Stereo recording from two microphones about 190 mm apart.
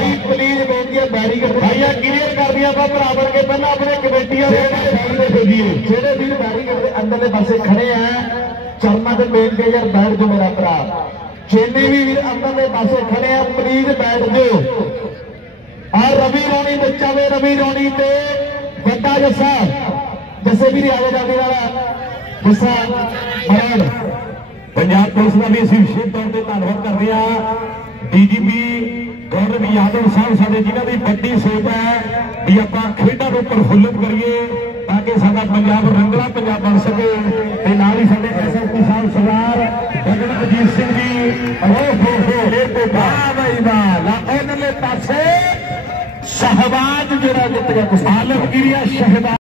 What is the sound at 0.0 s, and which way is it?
A man's voice, 35° left (ahead or behind).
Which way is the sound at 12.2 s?
40° left (ahead or behind).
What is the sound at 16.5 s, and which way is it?
A man's voice, 35° left (ahead or behind).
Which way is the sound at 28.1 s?
35° left (ahead or behind).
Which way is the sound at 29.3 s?
35° left (ahead or behind).